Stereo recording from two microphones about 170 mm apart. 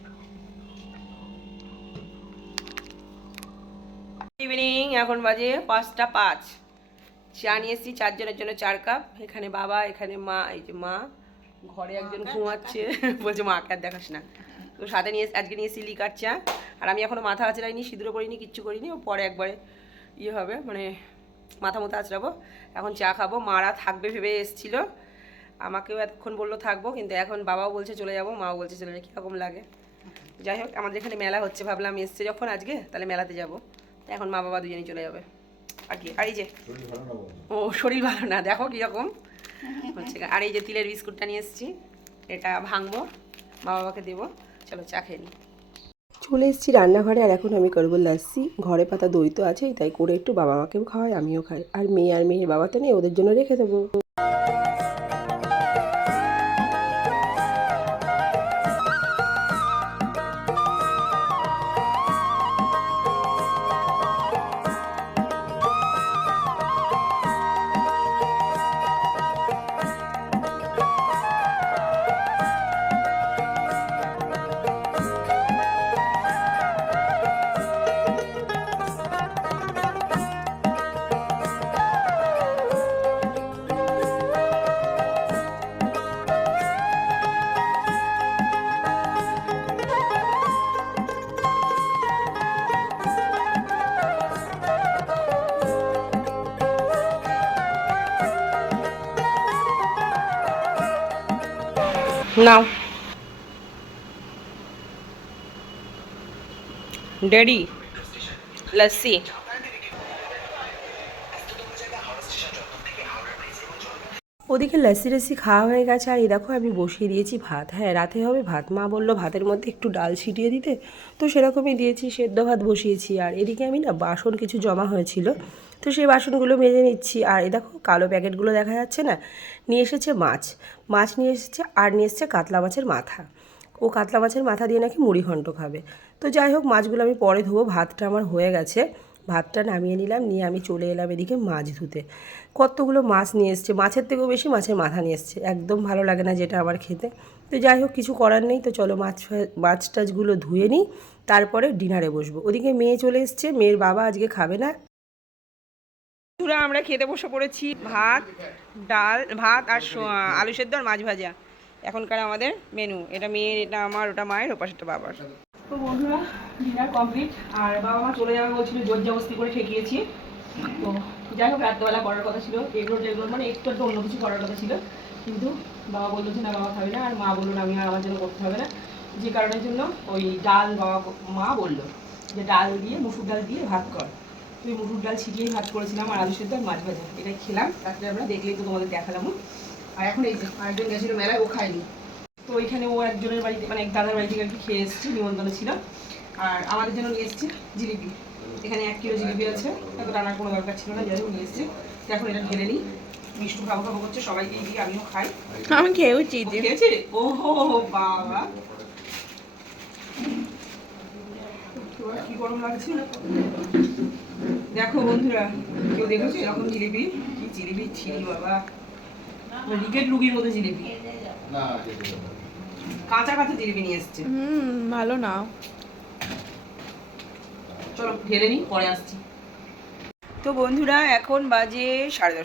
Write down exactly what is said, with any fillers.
Evening, এখন বাজে পাঁচটা পাঁচ। চা নিয়ে এসেছি চারজনের জন্য চার কাপ। এখানে বাবা, এখানে মা, এই যে মা ঘরে একজন ঘুমাচ্ছে, বলছে মাকে আর দেখাস না। তো সাথে নিয়ে আজকে নিয়ে এসেছি লিকার চা। আর আমি এখনও মাথা আঁচড়াইনি, সিঁদুরও করিনি, কিচ্ছু করিনি। ও পরে একবারে ইয়ে হবে, মানে মাথা মতো আঁচড়াবো। এখন চা খাবো। মারা থাকবে ভেবে এসেছিলো, আমাকেও এতক্ষণ বললো থাকবো, কিন্তু এখন বাবাও বলছে চলে যাবো, মাও বলছে চলে যাবে। কীরকম লাগে? যাই হোক, আমাদের এখানে মেলা হচ্ছে, ভাবলাম এসছে যখন আজকে তাহলে মেলাতে যাবো। এখন মা বাবা দুজনেই চলে যাবে আর কি। আর এই যে ও শরীর ভালো না, দেখো কীরকম হচ্ছে। আর এই যে তিলের বিস্কুটটা নিয়ে এসেছি, এটা ভাঙবো, মা বাবাকে দেবো। চলো চা খেয়ে নিই। চলে এসেছি রান্নাঘরে। আর এখন আমি করবো লাস্সি। ঘরে পাতা দই তো আছেই, তাই করে একটু বাবা মাকেও খাওয়াই, আমিও খাই। আর মেয়ে আর মেয়ের বাবা তো নেই, ওদের জন্য রেখে দেবো। নাও ড্যাডি লস্যি। ওদিকে লস্যি লস্যি খাওয়া হয়ে গেছে। আর এই দেখো আমি বসিয়ে দিয়েছি ভাত। হ্যাঁ, রাতে হবে ভাত। মা বললো ভাতের মধ্যে একটু ডাল ছিটিয়ে দিতে, তো সেরকমই দিয়েছি, সেদ্ধ ভাত বসিয়েছি। আর এদিকে আমি না বাসন কিছু জমা হয়েছিল, তো সেই বাসনগুলো মেজে নিচ্ছি। আর এই দেখো কালো প্যাকেটগুলো দেখা যাচ্ছে না, নিয়ে এসেছে মাছ মাছ নিয়ে এসেছে। আর নিয়ে এসেছে কাতলা মাছের মাথা। ও কাতলা মাছের মাথা দিয়ে নাকি মুড়ি ঘন্ট খাবে। তো যাই হোক, মাছগুলো আমি পরে ধোবো। ভাতটা আমার হয়ে গেছে, ভাতটা নামিয়ে নিলাম, নিয়ে আমি চলে এলাম এদিকে মাছ ধুতে। কতগুলো মাছ নিয়ে এসছে, মাছের থেকেও বেশি মাছের মাথা নিয়ে এসছে। একদম ভালো লাগে না যেটা আমার খেতে। তো যাই হোক, কিছু করার নেই। তো চলো মাছ মাছ টাছগুলো ধুয়ে নিই, তারপরে ডিনারে বসবো। ওদিকে মেয়ে চলে এসছে, মেয়ের বাবা আজকে খাবে না। আমরা খেতে বসে পড়েছি। ভাত, ডাল, ভাত আর আলু সেদ্ধ আর মাছ ভাজা এখনকার আমাদের মেনু। এটা মেয়ের, এটা আমার, ওটা মায়ের, ওপাশেরটা বাবার। তো বন্ধুরা, ডিনার কমপ্লিট। আর বাবা মা চলে যাবে বলছিল, জোর জবস্তি করে ঠেকিয়েছি। তো যাই হোক, রাত্রেবেলা করার কথা ছিল এগুলো যেগুলো, মানে একটু একটু অন্য কিছু করার কথা ছিল, কিন্তু বাবা বললো যে না বাবা খাবে না। আর মা বললো না আমি আর আমার জন্য করতে হবে না, যে কারণের জন্য ওই ডাল বাবা মা বললো যে ডাল দিয়ে, মুসুর ডাল দিয়ে ভাত কর। তুই মুসুর ডাল ছিটিয়ে ভাত করেছিলাম, আর আলু সেদ্ধ আর মাছ ভাজা, এটাই খেলাম। তারপরে আমরা দেখলেই তো তোমাদের দেখালাম। আর এখন এই যে আরেকজন গেছিলো মেলায়, ও খায়নি। তো ওইখানে ও একজনের বাড়িতে, মানে এক দাদার বাড়ি থেকে আর কি খেয়ে এসেছি, নিমন্ত্রণ ছিল। আর আমাদের জন্য নিয়ে এসেছি জিলিপি। এখানে এক কিলো জিলিপি আছে, এত রান্নার কোনো দরকার ছিল না, যাই হোক নিয়ে এসেছি। তো এখন এটা ঢেলে নিই। মিষ্টি খাবো খাবো করছে, সবাইকেই দিই, আমিও খাই। আমি খেয়েছি। খেয়েছি? ও বাবা, কি গরম লাগছে দেখো বন্ধুরা। কেউ দেখেছো এরকম জিলিপি? কি জিলিপি ছিল বাবা, রিকেট লুগির মতো জিলিপি, কাঁচা কাঁচা জিলিপি নিয়ে এসছে। হুম, ভালো না। চলো ঢেলে নিই, পরে আসছি। তো বন্ধুরা, এখন বাজে সাড়ে দশটা।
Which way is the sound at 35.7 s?
10° left (ahead or behind).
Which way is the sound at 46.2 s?
20° right (ahead or behind).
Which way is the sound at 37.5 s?
5° right (ahead or behind).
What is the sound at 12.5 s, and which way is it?
A woman's voice, centre (ahead or behind).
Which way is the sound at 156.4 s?
5° left (ahead or behind).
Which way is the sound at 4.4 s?
Centre (ahead or behind).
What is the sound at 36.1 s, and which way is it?
Speech, centre (ahead or behind).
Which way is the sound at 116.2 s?
15° right (ahead or behind).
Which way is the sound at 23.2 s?
Centre (ahead or behind).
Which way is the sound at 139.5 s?
15° right (ahead or behind).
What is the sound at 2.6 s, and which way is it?
Computer keyboard, 40° right (ahead or behind).